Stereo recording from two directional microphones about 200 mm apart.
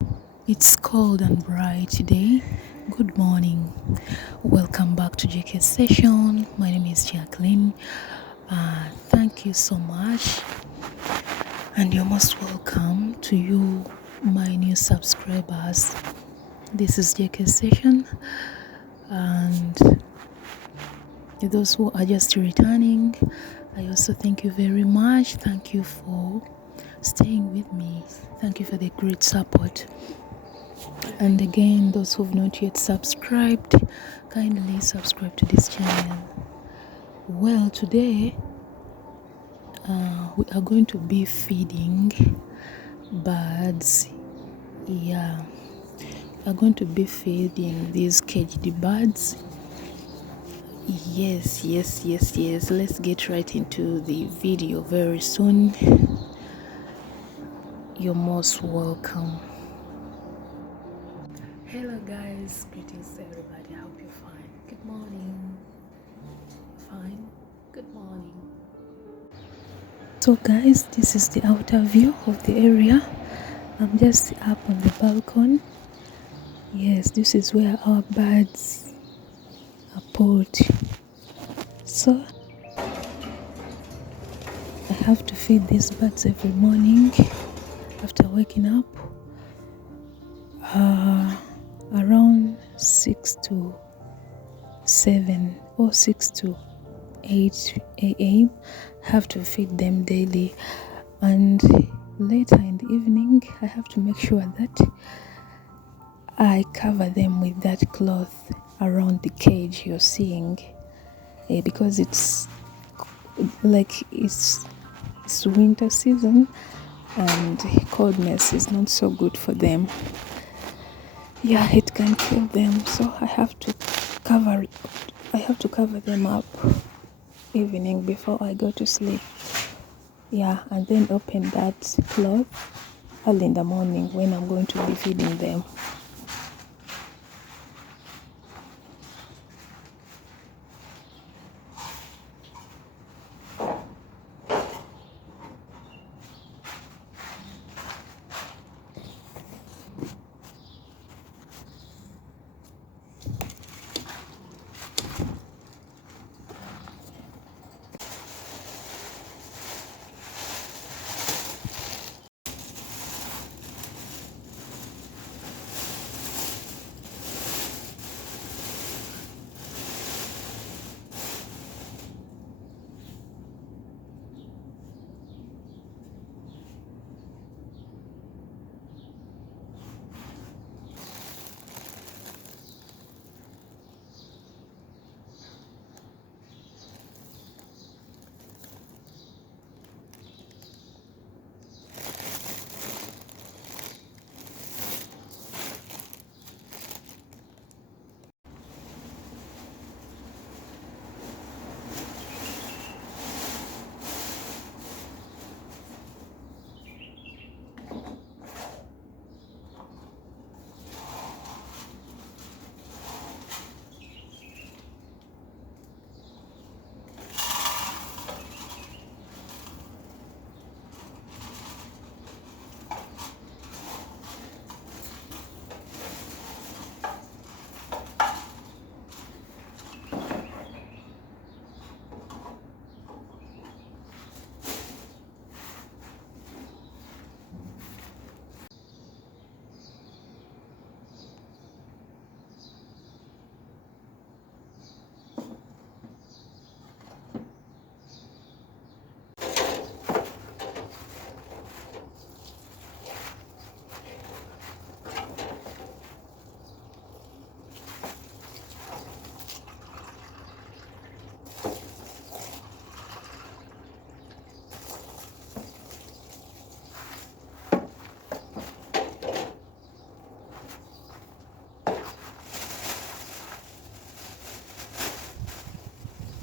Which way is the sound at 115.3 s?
35° left (ahead or behind).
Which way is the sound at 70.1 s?
50° left (ahead or behind).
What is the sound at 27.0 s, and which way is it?
Speech, 40° left (ahead or behind).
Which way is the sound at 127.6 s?
35° left (ahead or behind).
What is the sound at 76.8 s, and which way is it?
Speech, 45° left (ahead or behind).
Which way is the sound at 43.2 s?
40° left (ahead or behind).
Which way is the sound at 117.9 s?
40° left (ahead or behind).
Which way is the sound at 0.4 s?
55° left (ahead or behind).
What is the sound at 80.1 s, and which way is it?
Speech, 45° left (ahead or behind).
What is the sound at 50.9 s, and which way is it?
Speech, 40° left (ahead or behind).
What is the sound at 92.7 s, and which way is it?
Speech, 45° left (ahead or behind).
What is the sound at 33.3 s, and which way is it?
Speech, 50° left (ahead or behind).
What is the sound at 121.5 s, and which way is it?
Speech, 40° left (ahead or behind).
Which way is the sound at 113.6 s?
40° left (ahead or behind).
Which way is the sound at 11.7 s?
35° left (ahead or behind).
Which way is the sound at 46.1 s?
35° left (ahead or behind).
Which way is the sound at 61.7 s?
5° right (ahead or behind).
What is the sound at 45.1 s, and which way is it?
Speech, 40° left (ahead or behind).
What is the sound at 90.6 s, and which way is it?
Music, 45° left (ahead or behind).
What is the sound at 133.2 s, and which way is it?
Speech, 30° left (ahead or behind).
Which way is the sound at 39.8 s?
35° left (ahead or behind).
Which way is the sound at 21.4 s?
35° left (ahead or behind).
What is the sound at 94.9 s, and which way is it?
Speech, 45° left (ahead or behind).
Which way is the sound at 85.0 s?
40° left (ahead or behind).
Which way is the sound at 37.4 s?
30° left (ahead or behind).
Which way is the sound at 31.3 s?
25° left (ahead or behind).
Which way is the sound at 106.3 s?
40° left (ahead or behind).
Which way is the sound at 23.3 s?
40° left (ahead or behind).